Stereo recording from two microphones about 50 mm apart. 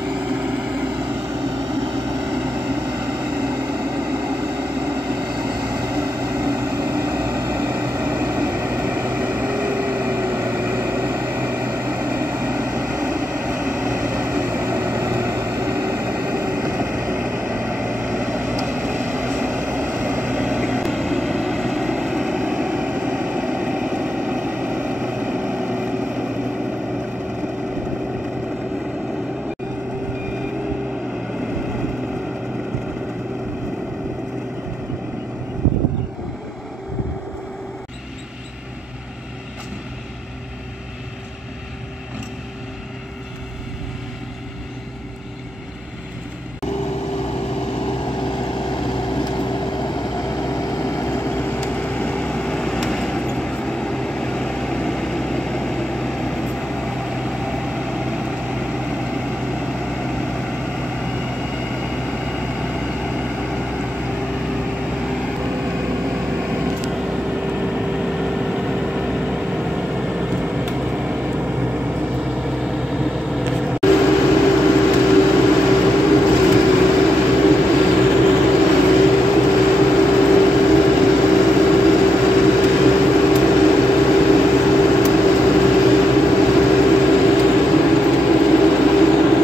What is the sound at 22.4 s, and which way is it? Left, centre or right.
Vehicle, right.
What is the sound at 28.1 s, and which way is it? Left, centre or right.
Vehicle, centre.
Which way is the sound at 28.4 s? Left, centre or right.
Right.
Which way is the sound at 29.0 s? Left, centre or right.
Centre.